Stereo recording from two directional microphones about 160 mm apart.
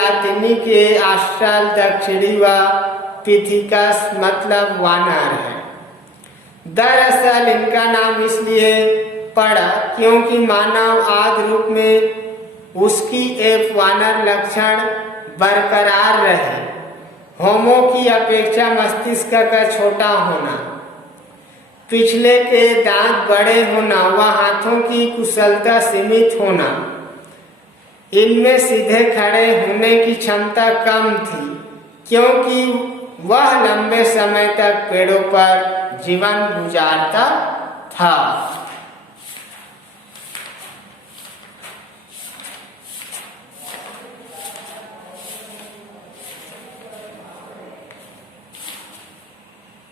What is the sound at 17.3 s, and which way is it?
Speech, 15° left (ahead or behind).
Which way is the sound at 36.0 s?
10° left (ahead or behind).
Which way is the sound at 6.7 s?
15° left (ahead or behind).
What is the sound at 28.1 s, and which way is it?
Speech, 15° left (ahead or behind).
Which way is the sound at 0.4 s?
15° left (ahead or behind).